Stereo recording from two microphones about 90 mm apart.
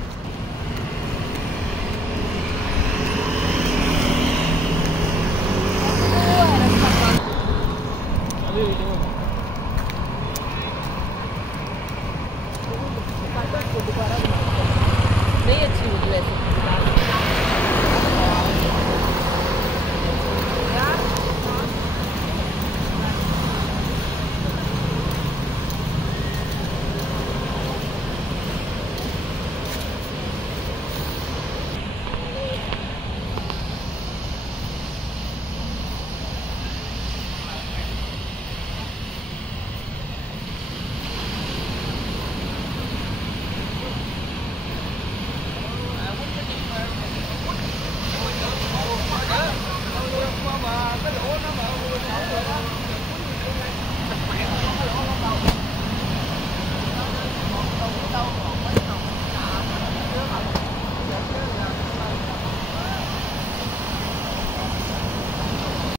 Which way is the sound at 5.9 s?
10° right (ahead or behind).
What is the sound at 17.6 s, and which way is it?
Vehicle, 20° left (ahead or behind).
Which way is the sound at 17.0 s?
Centre (ahead or behind).